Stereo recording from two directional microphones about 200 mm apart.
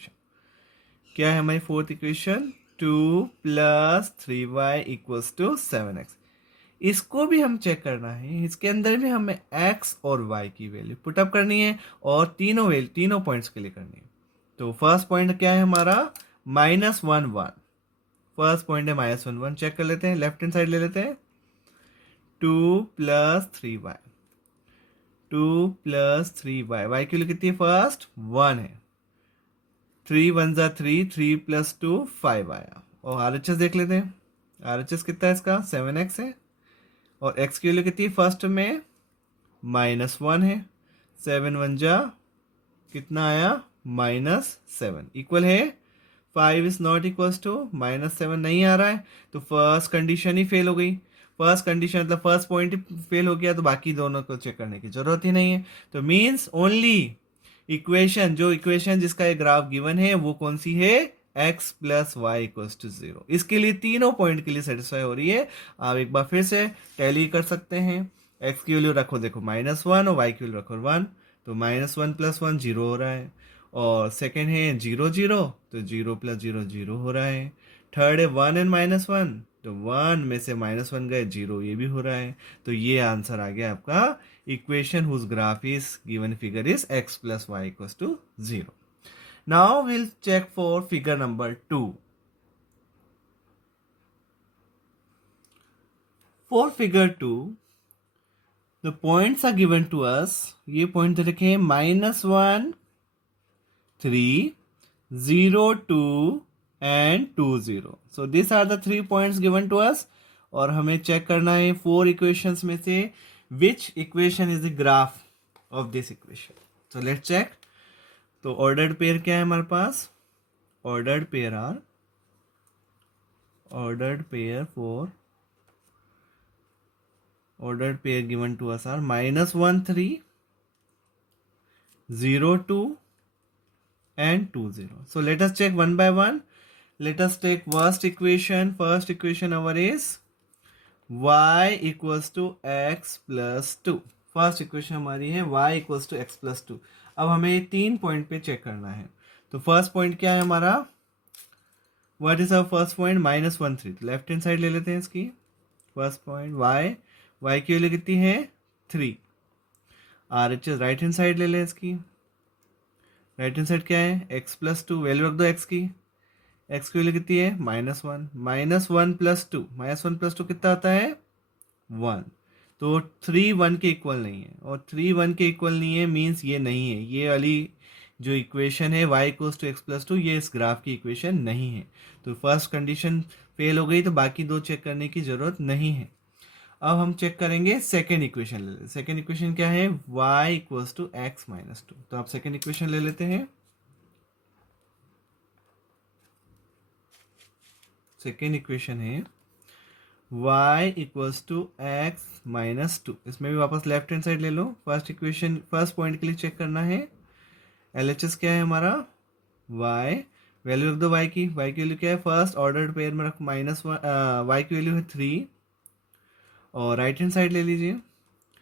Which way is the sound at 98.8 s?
25° right (ahead or behind).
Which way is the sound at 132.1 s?
30° right (ahead or behind).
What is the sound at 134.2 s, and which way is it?
Speech, 35° right (ahead or behind).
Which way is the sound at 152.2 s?
35° right (ahead or behind).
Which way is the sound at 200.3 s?
30° right (ahead or behind).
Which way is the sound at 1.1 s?
30° right (ahead or behind).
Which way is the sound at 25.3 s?
30° right (ahead or behind).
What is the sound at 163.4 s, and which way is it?
Speech, 30° right (ahead or behind).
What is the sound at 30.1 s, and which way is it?
Speech, 30° right (ahead or behind).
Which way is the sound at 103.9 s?
25° right (ahead or behind).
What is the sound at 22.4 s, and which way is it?
Speech, 30° right (ahead or behind).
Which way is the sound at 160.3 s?
30° right (ahead or behind).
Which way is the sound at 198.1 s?
30° right (ahead or behind).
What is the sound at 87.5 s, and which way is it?
Speech, 30° right (ahead or behind).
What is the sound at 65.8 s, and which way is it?
Speech, 30° right (ahead or behind).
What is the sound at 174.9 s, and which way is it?
Speech, 35° right (ahead or behind).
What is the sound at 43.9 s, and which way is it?
Speech, 30° right (ahead or behind).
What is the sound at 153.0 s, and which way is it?
Speech, 35° right (ahead or behind).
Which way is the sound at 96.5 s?
20° right (ahead or behind).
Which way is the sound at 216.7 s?
35° right (ahead or behind).